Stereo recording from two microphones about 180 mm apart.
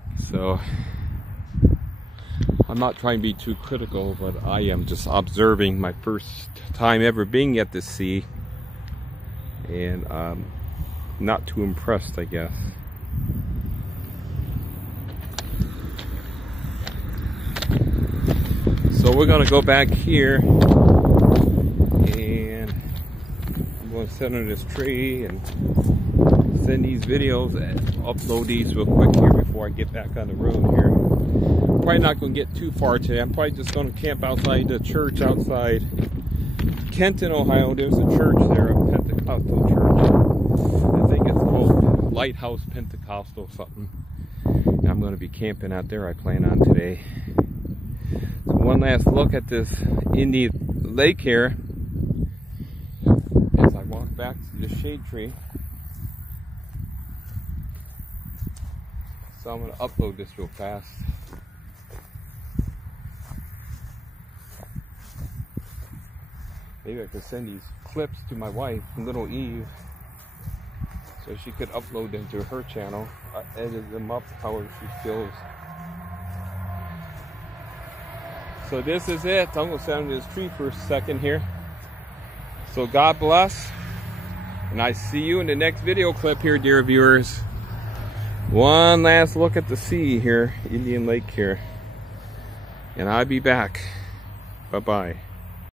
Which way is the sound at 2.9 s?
30° right (ahead or behind).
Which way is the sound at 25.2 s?
Centre (ahead or behind).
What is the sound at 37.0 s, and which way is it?
Speech, 20° right (ahead or behind).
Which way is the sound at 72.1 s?
Centre (ahead or behind).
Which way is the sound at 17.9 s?
Centre (ahead or behind).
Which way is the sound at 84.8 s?
10° right (ahead or behind).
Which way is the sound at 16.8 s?
Centre (ahead or behind).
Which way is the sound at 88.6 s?
25° right (ahead or behind).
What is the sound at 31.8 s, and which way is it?
Speech, 25° right (ahead or behind).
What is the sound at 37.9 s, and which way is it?
Speech, centre (ahead or behind).